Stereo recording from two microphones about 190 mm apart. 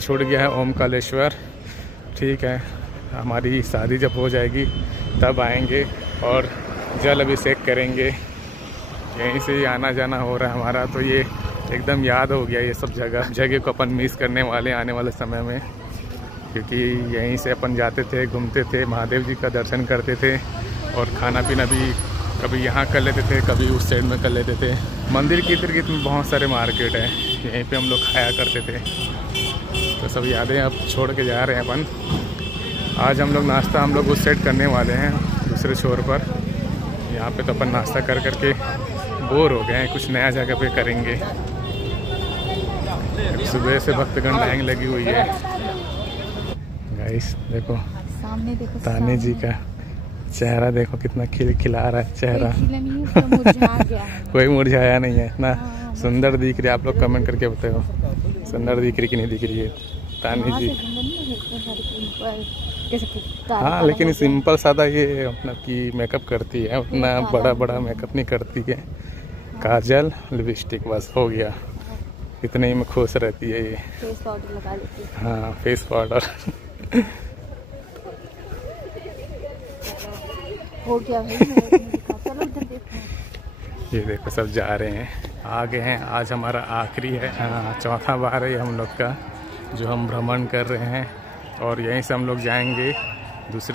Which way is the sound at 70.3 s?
10° right (ahead or behind).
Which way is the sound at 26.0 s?
5° right (ahead or behind).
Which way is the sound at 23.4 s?
25° right (ahead or behind).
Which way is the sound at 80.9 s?
20° right (ahead or behind).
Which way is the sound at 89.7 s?
25° right (ahead or behind).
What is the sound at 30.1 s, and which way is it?
Speech, 20° right (ahead or behind).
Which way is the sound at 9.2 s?
10° right (ahead or behind).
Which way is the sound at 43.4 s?
20° right (ahead or behind).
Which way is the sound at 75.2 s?
10° right (ahead or behind).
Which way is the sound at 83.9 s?
10° right (ahead or behind).